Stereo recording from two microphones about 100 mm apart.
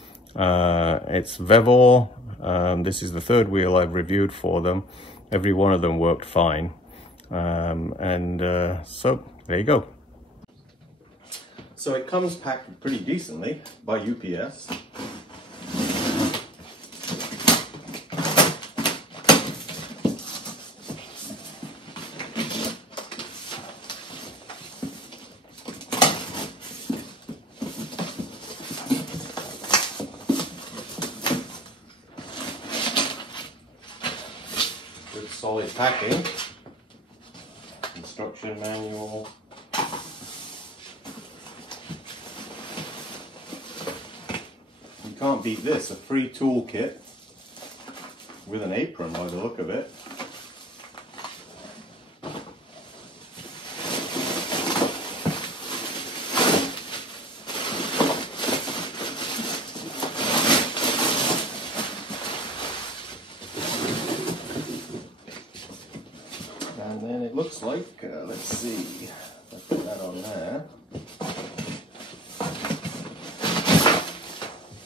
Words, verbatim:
Uh, it's Vevor. Um, this is the third wheel I've reviewed for them. Every one of them worked fine. Um, and uh, so there you go. So it comes packed pretty decently by U P S. Good solid packing. Instruction manual. You can't beat this, a free toolkit with an apron by the look of it. And then it looks like, uh, let's see, let's put that on there.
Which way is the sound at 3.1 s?
65° left (ahead or behind).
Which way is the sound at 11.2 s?
50° left (ahead or behind).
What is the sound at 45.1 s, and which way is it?
Speech, 50° left (ahead or behind).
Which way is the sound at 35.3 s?
55° left (ahead or behind).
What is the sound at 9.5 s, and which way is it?
Speech, 90° left.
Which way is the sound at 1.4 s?
70° left (ahead or behind).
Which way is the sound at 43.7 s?
50° left (ahead or behind).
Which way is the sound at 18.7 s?
50° left (ahead or behind).